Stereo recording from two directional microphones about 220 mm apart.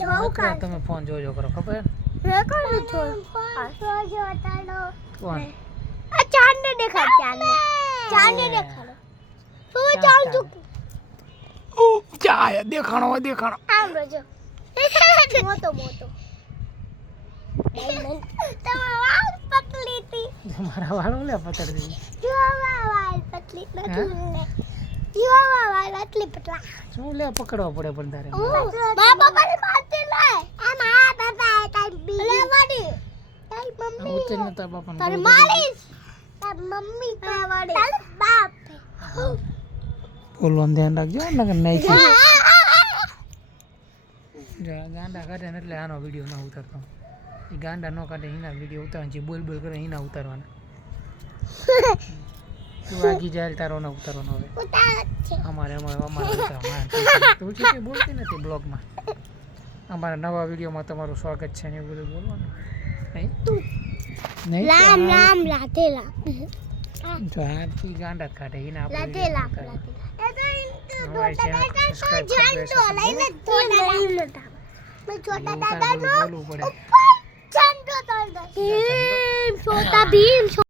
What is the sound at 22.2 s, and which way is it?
A child's voice, 5° right (ahead or behind).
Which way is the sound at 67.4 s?
45° left (ahead or behind).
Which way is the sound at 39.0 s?
15° left (ahead or behind).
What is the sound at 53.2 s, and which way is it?
Speech, 5° left (ahead or behind).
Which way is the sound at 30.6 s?
5° left (ahead or behind).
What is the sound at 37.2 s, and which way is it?
A child's voice, 10° left (ahead or behind).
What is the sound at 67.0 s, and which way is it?
Speech, 20° left (ahead or behind).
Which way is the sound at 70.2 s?
40° right (ahead or behind).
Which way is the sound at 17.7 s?
25° left (ahead or behind).